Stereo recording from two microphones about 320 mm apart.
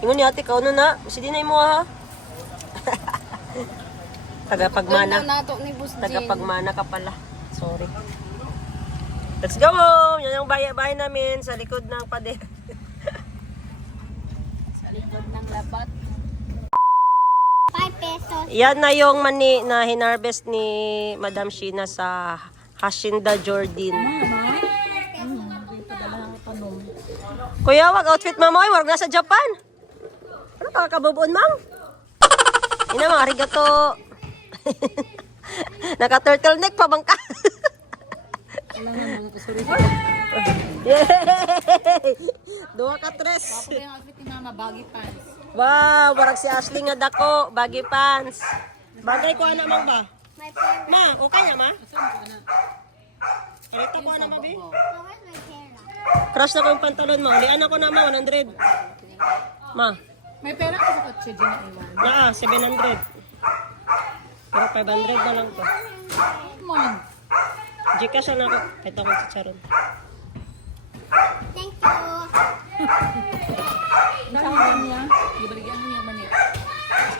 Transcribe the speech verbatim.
Ingon ni ate kauno na, si dinay mo ha. Tagapagmana. Tagapagmana ka pala. Sorry. Let's go! Yan yung bahay-bahay namin sa likod ng pader. Sa likod ng labat. five pesos. Yan na yung mani na hinarvest ni Madam Sheena sa Hacienda Jordan. Kuya, wag outfit mamoy. Wag nasa Japan. Ano ka kabubuon, ma'am? Ina mga arigato. Naka-turtleneck pa bang ka? Dua ka tres. Papo yung outfit ni mama, baggy pants. Wow, barang si Ashley nga dako, baggy pants. Bagay ko anak mang ba? Ma, okay na ma? Ito ko anak ma, bi? Crush na ko yung pantalon mo. Lian ako na ma, one hundred. Ma. May pera ako sa kotse, di na iwan. Naa, seven hundred. Pero five hundred na lang to. Come on. Gcash na ako. Kahit ako si Charon. Thank you. Nasaan niya? Ibaligyan mo niya mani.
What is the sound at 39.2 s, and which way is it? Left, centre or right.
Speech, right.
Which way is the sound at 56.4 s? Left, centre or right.
Centre.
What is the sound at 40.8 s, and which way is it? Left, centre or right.
Speech, centre.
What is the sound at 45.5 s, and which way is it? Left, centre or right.
Speech, centre.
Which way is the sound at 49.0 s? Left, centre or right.
Centre.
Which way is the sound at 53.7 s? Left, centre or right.
Right.